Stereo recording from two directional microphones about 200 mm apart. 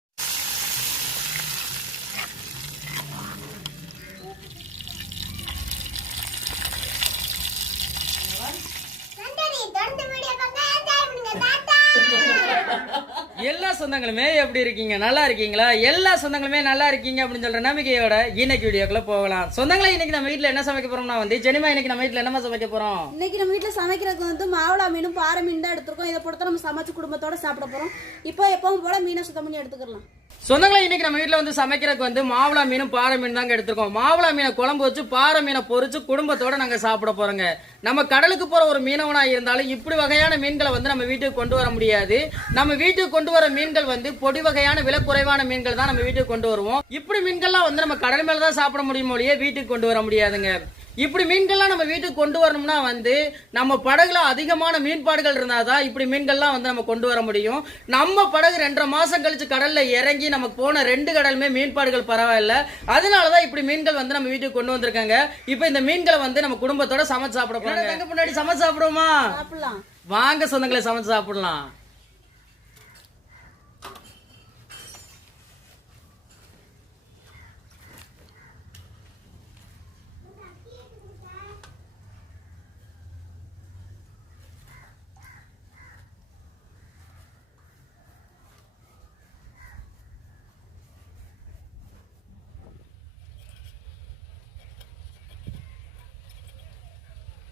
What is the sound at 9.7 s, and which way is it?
Child singing, centre (ahead or behind).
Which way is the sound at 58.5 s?
Centre (ahead or behind).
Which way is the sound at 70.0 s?
Centre (ahead or behind).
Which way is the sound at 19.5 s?
Centre (ahead or behind).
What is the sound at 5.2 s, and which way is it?
Water, 35° right (ahead or behind).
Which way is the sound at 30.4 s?
5° left (ahead or behind).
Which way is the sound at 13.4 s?
Centre (ahead or behind).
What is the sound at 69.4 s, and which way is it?
A woman's voice, 15° right (ahead or behind).